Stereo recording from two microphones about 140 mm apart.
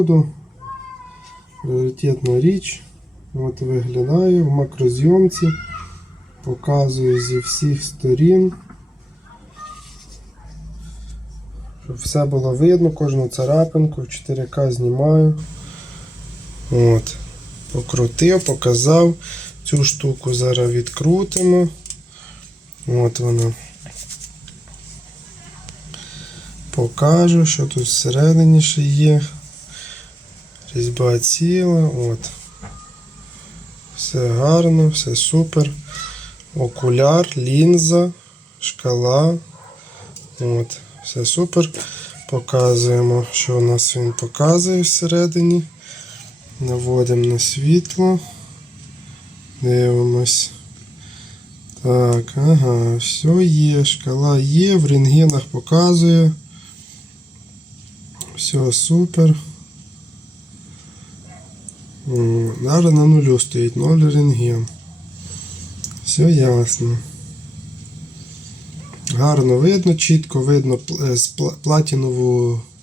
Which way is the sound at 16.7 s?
5° left (ahead or behind).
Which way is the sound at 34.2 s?
15° right (ahead or behind).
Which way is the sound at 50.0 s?
5° right (ahead or behind).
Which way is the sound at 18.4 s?
5° left (ahead or behind).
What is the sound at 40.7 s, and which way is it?
Speech, 15° left (ahead or behind).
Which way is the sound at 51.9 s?
25° right (ahead or behind).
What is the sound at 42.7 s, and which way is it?
Speech, 10° left (ahead or behind).